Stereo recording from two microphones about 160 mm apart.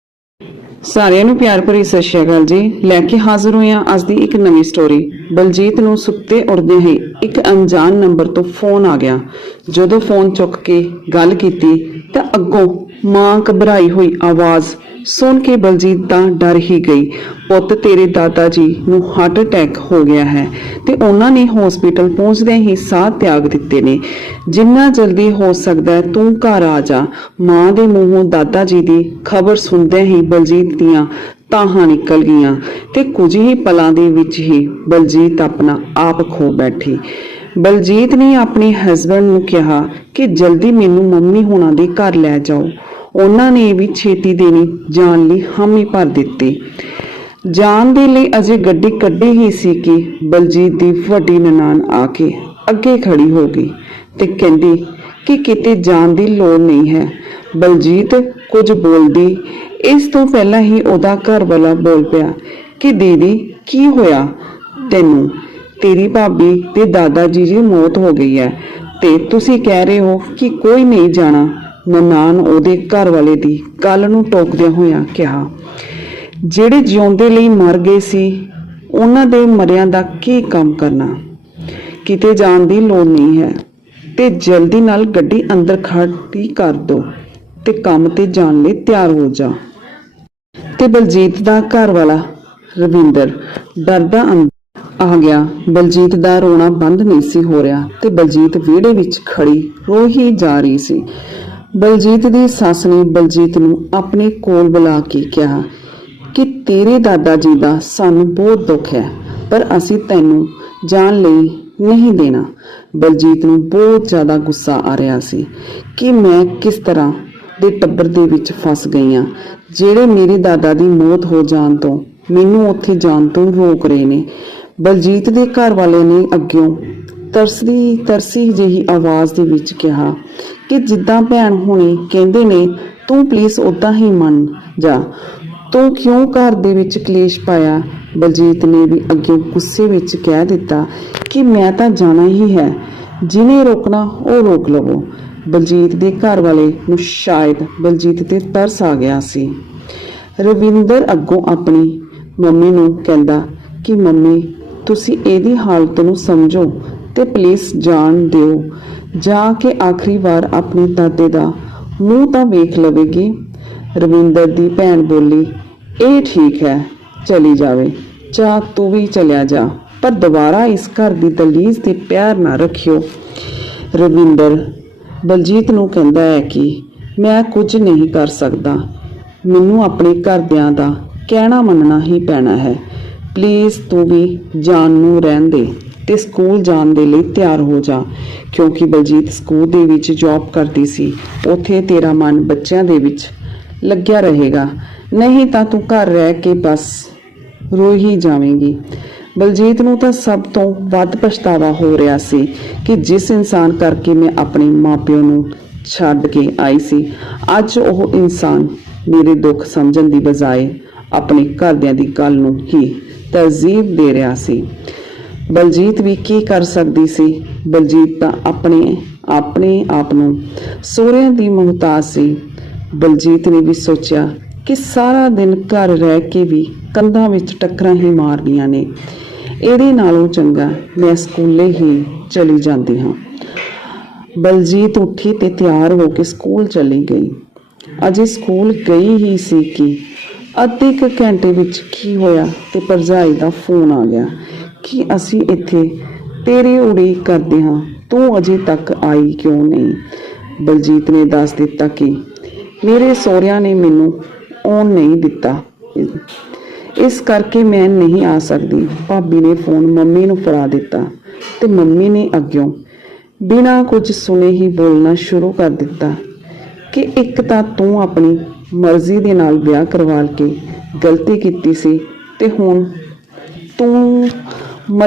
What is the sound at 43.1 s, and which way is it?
Speech, 20° right (ahead or behind).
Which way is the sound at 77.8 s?
45° right (ahead or behind).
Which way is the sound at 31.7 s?
25° right (ahead or behind).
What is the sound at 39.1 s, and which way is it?
Speech, 25° right (ahead or behind).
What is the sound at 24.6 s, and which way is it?
Speech, 25° right (ahead or behind).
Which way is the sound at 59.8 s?
30° right (ahead or behind).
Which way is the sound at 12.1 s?
25° right (ahead or behind).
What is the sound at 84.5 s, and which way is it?
A woman's voice, 40° right (ahead or behind).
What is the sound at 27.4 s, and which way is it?
Speech, 20° right (ahead or behind).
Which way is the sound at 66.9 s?
20° right (ahead or behind).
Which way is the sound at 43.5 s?
40° right (ahead or behind).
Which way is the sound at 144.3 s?
35° right (ahead or behind).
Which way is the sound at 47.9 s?
35° right (ahead or behind).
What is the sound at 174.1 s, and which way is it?
A woman's voice, 30° right (ahead or behind).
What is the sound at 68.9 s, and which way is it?
A woman's voice, 30° right (ahead or behind).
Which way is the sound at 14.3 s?
15° right (ahead or behind).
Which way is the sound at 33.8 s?
35° right (ahead or behind).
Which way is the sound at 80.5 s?
25° right (ahead or behind).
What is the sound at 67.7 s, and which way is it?
A man's voice, 20° right (ahead or behind).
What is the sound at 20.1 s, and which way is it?
Speech, 30° right (ahead or behind).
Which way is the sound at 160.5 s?
25° right (ahead or behind).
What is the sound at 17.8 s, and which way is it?
Speech, 40° right (ahead or behind).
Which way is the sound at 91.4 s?
20° right (ahead or behind).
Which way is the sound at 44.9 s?
20° right (ahead or behind).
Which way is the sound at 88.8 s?
25° right (ahead or behind).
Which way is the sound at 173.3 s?
30° right (ahead or behind).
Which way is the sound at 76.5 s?
35° right (ahead or behind).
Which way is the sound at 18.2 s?
20° right (ahead or behind).